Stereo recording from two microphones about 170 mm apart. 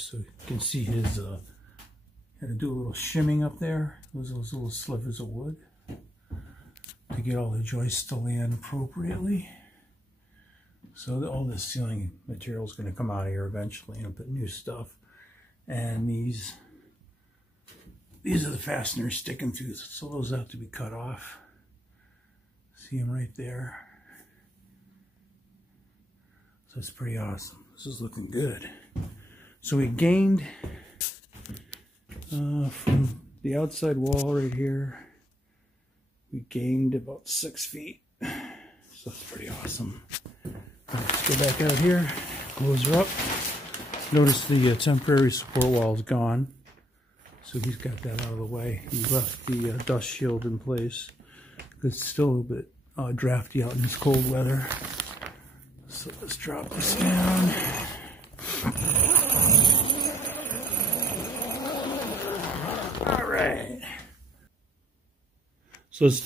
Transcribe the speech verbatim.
So you can see his, uh, had to do a little shimming up there, those, those little slivers of wood, to get all the joists to land appropriately. So the, all this ceiling material is going to come out of here eventually, and I'll put new stuff. And these, these are the fasteners sticking through, so those have to be cut off. See them right there. So it's pretty awesome. This is looking good. So we gained uh, from the outside wall right here, we gained about six feet. So that's pretty awesome. Let's go back out here, close her up. Notice the uh, temporary support wall is gone. So he's got that out of the way. He left the uh, dust shield in place. It's still a little bit uh, drafty out in this cold weather. So let's drop this down. All right. So let's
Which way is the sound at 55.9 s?
15° left (ahead or behind).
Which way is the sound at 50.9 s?
5° left (ahead or behind).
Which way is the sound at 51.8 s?
10° left (ahead or behind).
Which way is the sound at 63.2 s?
5° left (ahead or behind).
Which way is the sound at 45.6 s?
10° left (ahead or behind).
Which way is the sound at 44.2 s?
25° left (ahead or behind).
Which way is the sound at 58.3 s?
10° left (ahead or behind).